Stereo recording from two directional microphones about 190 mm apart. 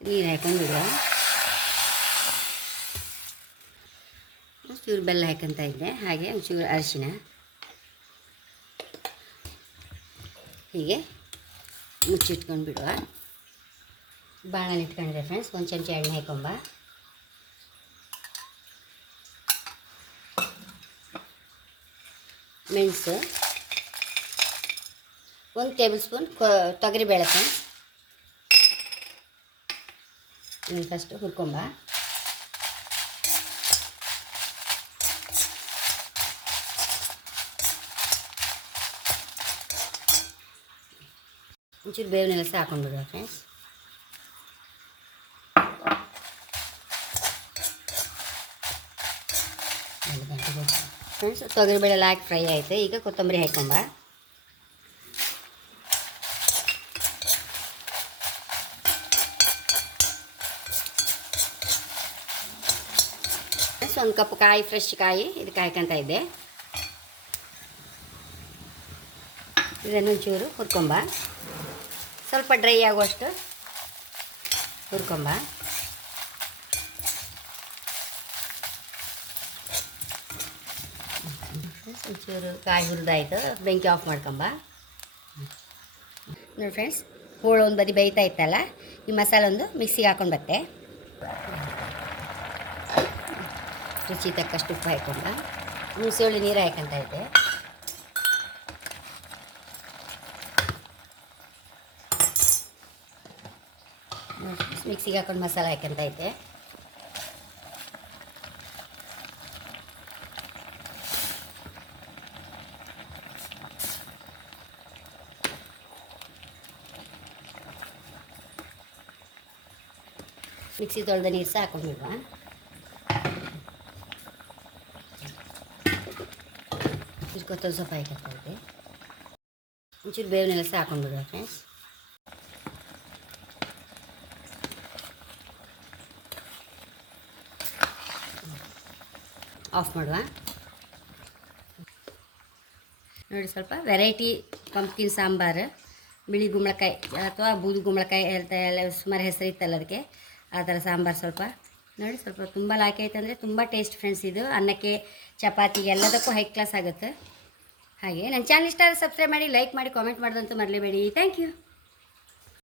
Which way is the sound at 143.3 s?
55° left (ahead or behind).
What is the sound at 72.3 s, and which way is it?
A woman's voice, 35° right (ahead or behind).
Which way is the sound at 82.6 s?
40° right (ahead or behind).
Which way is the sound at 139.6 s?
35° right (ahead or behind).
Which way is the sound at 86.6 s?
50° left (ahead or behind).